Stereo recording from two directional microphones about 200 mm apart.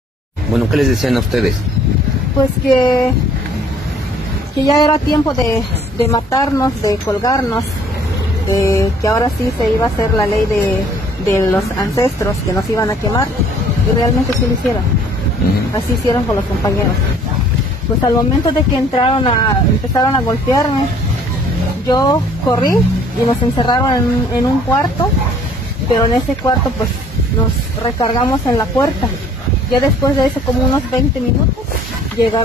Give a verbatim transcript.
Bueno, ¿qué les decían a ustedes? Pues que, que ya era tiempo de, de matarnos, de colgarnos, de, que ahora sí se iba a hacer la ley de, de los ancestros, que nos iban a quemar, y realmente sí lo hicieron. Uh-huh. Así hicieron con los compañeros. Pues al momento de que entraron a, empezaron a golpearme, yo corrí y nos encerraron en, en un cuarto, pero en ese cuarto pues nos recargamos en la puerta. Ya después de eso, como unos veinte minutos, llegaron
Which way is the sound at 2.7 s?
20° left (ahead or behind).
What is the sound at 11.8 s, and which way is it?
Speech, 15° left (ahead or behind).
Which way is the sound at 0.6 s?
Centre (ahead or behind).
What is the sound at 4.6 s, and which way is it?
Speech, 15° left (ahead or behind).